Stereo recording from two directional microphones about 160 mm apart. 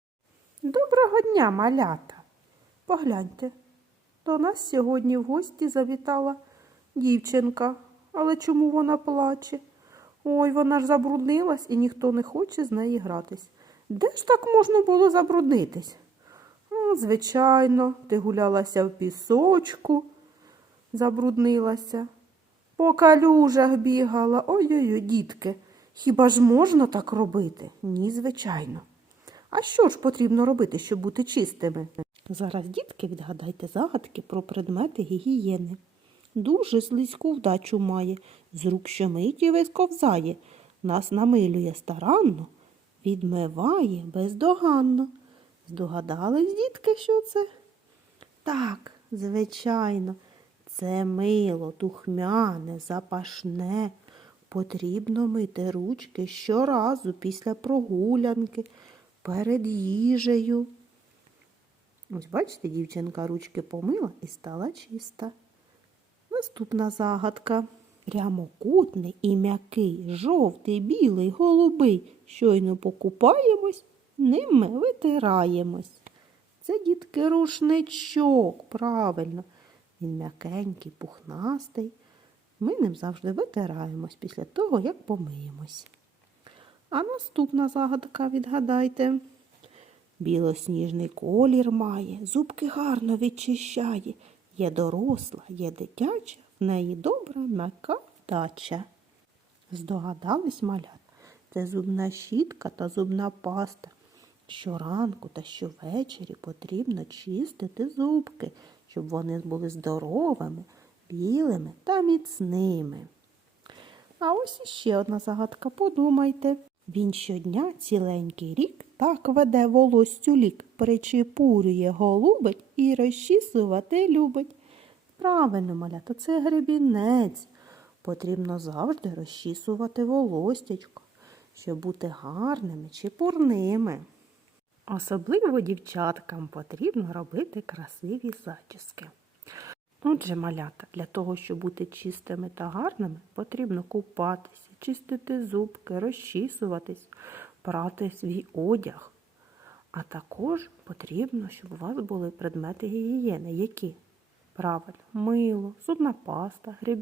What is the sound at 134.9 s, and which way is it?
Speech, 15° right (ahead or behind).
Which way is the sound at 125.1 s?
30° right (ahead or behind).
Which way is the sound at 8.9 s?
25° right (ahead or behind).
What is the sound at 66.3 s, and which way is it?
Speech, 25° right (ahead or behind).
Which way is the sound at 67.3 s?
35° right (ahead or behind).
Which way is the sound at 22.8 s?
20° right (ahead or behind).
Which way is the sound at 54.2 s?
20° right (ahead or behind).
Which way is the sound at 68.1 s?
35° right (ahead or behind).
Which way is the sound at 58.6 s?
15° right (ahead or behind).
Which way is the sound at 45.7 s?
30° right (ahead or behind).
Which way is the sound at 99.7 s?
30° right (ahead or behind).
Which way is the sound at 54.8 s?
25° right (ahead or behind).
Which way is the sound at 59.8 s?
5° left (ahead or behind).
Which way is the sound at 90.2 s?
45° right (ahead or behind).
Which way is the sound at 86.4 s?
30° right (ahead or behind).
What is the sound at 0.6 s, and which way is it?
A woman's voice, 25° right (ahead or behind).